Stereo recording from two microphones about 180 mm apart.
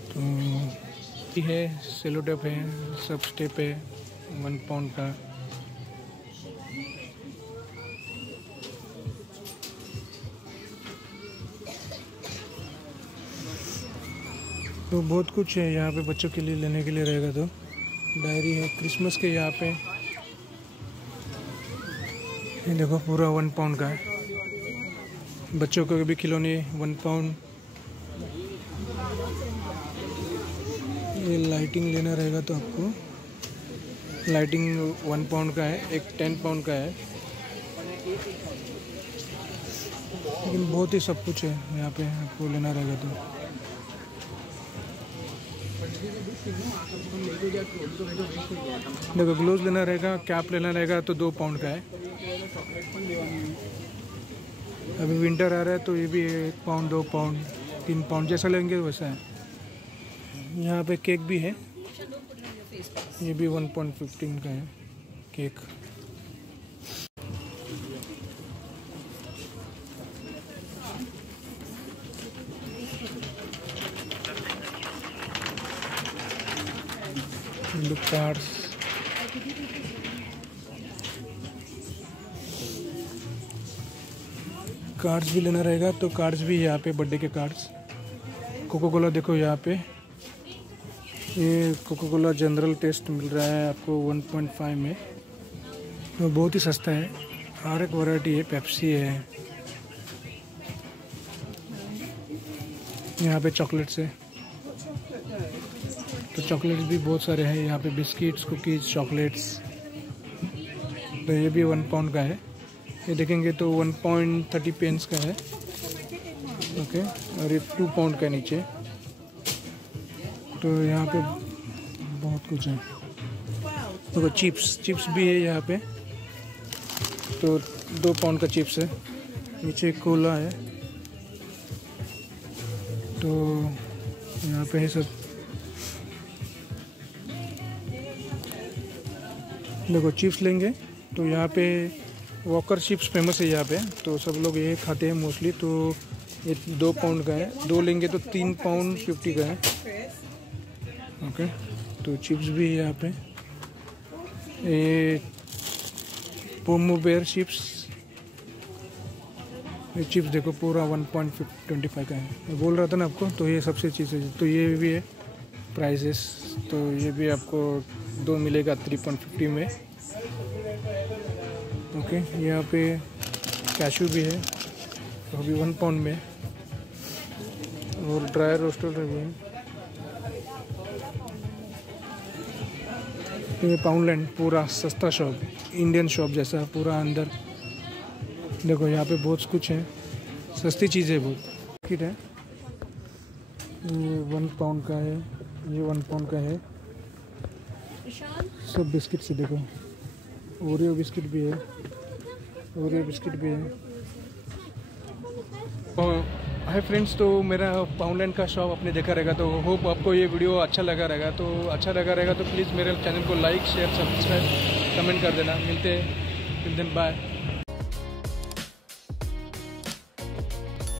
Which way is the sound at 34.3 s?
Centre (ahead or behind).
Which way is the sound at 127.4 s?
5° right (ahead or behind).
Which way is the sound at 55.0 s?
Centre (ahead or behind).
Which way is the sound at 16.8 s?
5° right (ahead or behind).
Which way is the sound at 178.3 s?
Centre (ahead or behind).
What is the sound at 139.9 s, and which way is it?
Speech, 15° right (ahead or behind).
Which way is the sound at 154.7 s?
Centre (ahead or behind).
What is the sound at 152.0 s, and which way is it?
Speech, centre (ahead or behind).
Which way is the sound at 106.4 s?
5° right (ahead or behind).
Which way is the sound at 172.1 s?
10° right (ahead or behind).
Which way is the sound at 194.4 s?
20° right (ahead or behind).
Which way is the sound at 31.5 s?
5° left (ahead or behind).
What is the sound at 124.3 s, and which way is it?
Speech, 10° right (ahead or behind).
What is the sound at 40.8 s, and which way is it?
Speech, 10° left (ahead or behind).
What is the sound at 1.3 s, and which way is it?
Speech, centre (ahead or behind).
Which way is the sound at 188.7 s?
Centre (ahead or behind).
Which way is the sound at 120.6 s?
5° right (ahead or behind).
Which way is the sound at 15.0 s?
15° right (ahead or behind).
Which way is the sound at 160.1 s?
Centre (ahead or behind).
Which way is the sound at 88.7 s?
Centre (ahead or behind).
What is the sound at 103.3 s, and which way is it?
Speech, 10° right (ahead or behind).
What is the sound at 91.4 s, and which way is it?
Speech, 5° right (ahead or behind).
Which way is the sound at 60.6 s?
5° right (ahead or behind).